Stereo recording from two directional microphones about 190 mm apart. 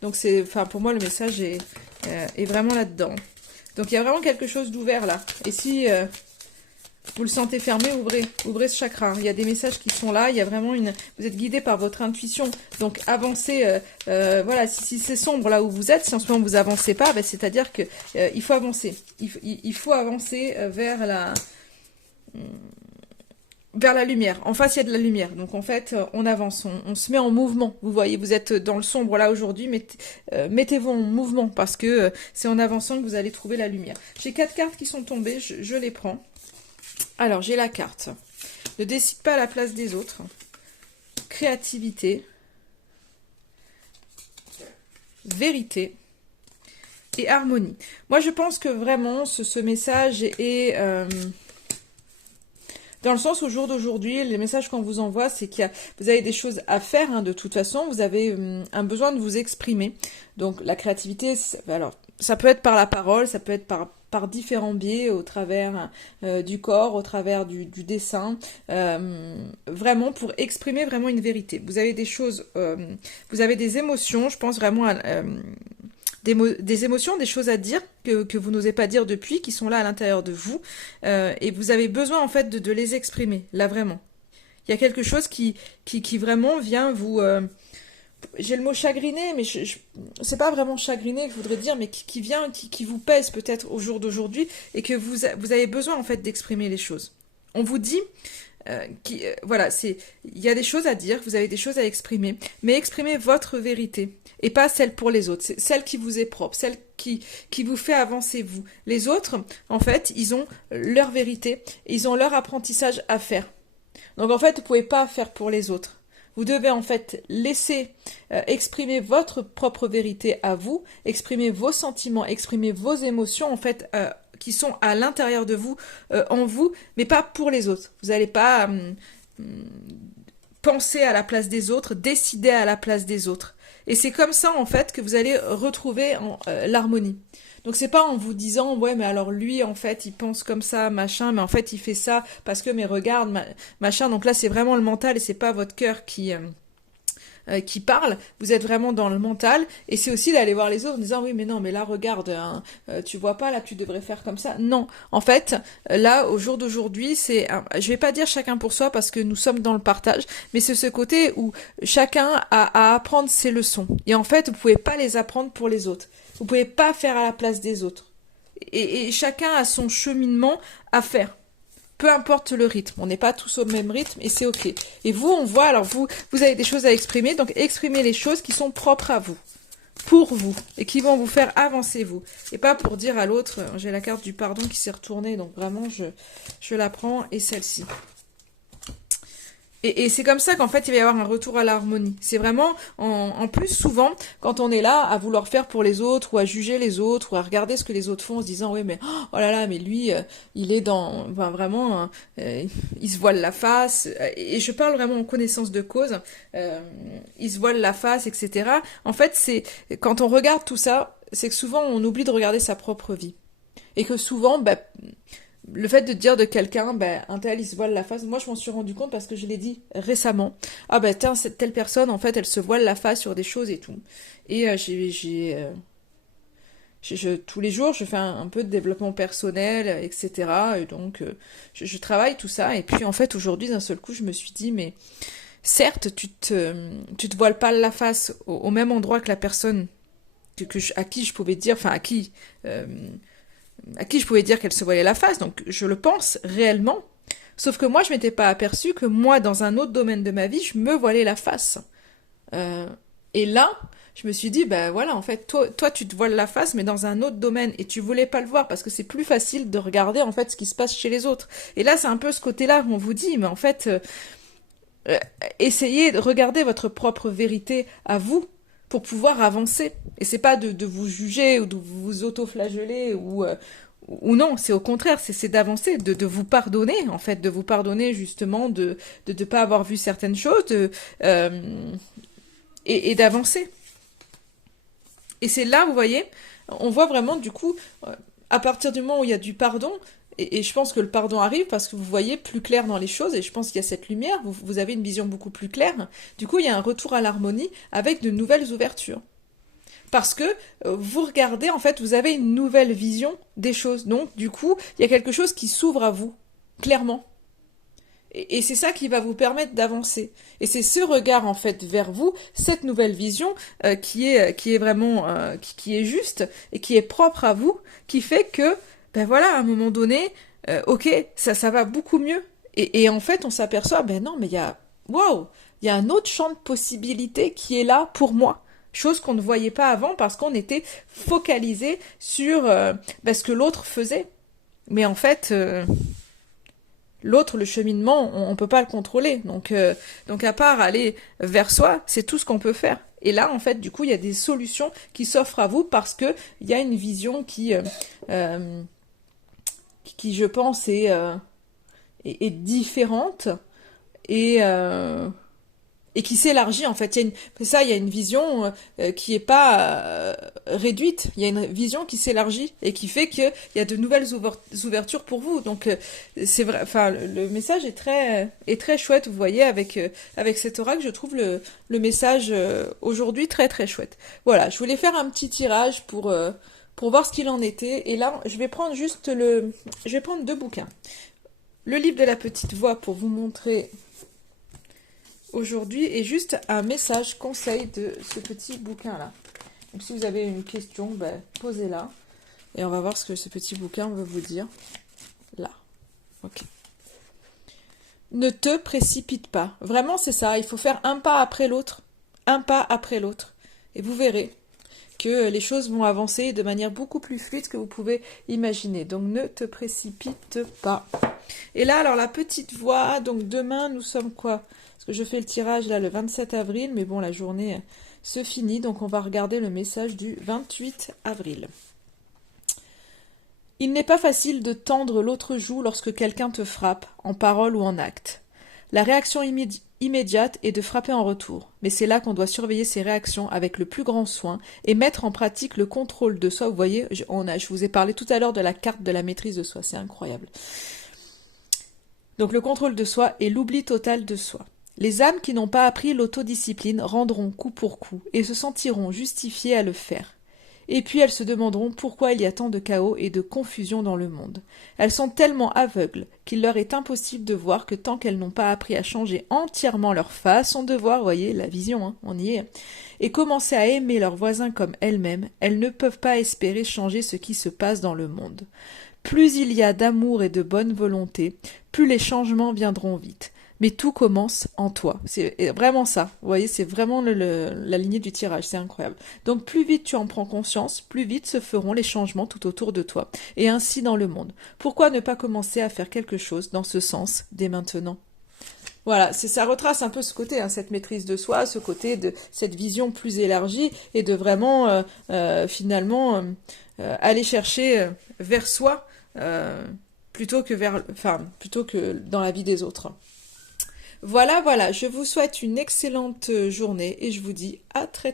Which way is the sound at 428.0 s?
40° left (ahead or behind).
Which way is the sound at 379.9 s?
35° left (ahead or behind).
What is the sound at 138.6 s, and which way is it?
Speech, 40° left (ahead or behind).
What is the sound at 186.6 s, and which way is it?
Speech, 50° left (ahead or behind).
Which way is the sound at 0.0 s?
35° left (ahead or behind).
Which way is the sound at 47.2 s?
55° left (ahead or behind).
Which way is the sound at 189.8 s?
60° left (ahead or behind).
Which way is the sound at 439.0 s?
35° left (ahead or behind).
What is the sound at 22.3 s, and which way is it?
Speech, 40° left (ahead or behind).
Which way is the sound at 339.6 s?
40° left (ahead or behind).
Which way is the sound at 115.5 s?
40° left (ahead or behind).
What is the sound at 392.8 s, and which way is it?
Speech, 30° left (ahead or behind).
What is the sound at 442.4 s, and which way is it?
Speech, 35° left (ahead or behind).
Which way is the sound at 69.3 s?
30° left (ahead or behind).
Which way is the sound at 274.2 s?
60° left (ahead or behind).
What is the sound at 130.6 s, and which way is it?
A woman's voice, 70° left (ahead or behind).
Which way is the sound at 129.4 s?
50° left (ahead or behind).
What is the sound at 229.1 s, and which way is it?
Speech, 45° left (ahead or behind).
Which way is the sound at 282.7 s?
35° left (ahead or behind).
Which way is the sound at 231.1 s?
40° left (ahead or behind).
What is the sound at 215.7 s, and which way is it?
Speech, 45° left (ahead or behind).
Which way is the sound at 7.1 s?
40° left (ahead or behind).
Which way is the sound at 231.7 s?
45° left (ahead or behind).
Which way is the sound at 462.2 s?
35° left (ahead or behind).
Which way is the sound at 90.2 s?
20° left (ahead or behind).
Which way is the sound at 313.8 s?
50° left (ahead or behind).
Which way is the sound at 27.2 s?
25° left (ahead or behind).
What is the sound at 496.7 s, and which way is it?
Speech, 35° left (ahead or behind).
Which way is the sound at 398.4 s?
30° left (ahead or behind).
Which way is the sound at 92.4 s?
35° left (ahead or behind).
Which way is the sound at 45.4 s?
40° left (ahead or behind).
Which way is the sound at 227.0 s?
40° left (ahead or behind).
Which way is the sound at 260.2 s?
20° left (ahead or behind).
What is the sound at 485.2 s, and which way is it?
A woman's voice, 35° left (ahead or behind).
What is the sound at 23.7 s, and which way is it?
Speech, 50° left (ahead or behind).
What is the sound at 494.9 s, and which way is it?
Speech, 30° left (ahead or behind).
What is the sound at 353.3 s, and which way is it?
A woman's voice, 35° left (ahead or behind).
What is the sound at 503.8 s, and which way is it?
Speech, 40° left (ahead or behind).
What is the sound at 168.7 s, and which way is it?
Speech, 55° left (ahead or behind).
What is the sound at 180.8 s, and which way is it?
Speech, 50° left (ahead or behind).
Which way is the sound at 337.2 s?
40° left (ahead or behind).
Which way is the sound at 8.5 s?
40° left (ahead or behind).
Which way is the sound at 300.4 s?
35° left (ahead or behind).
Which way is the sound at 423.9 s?
30° left (ahead or behind).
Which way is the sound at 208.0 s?
55° left (ahead or behind).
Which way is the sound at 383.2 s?
20° left (ahead or behind).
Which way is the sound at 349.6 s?
35° left (ahead or behind).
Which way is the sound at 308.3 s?
35° left (ahead or behind).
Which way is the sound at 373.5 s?
50° left (ahead or behind).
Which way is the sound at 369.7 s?
45° left (ahead or behind).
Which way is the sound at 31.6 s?
55° left (ahead or behind).